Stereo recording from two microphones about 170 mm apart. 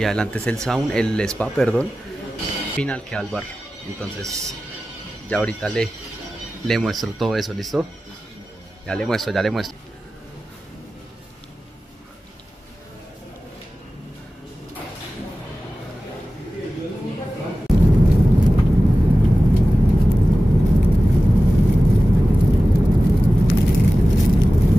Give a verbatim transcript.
Y adelante es el sauna, el spa, perdón. Final queda al bar. Entonces ya ahorita le, le muestro todo eso, ¿listo? Ya le muestro, ya le muestro.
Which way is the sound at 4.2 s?
20° right (ahead or behind).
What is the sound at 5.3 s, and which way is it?
Speech, 5° left (ahead or behind).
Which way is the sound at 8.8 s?
5° left (ahead or behind).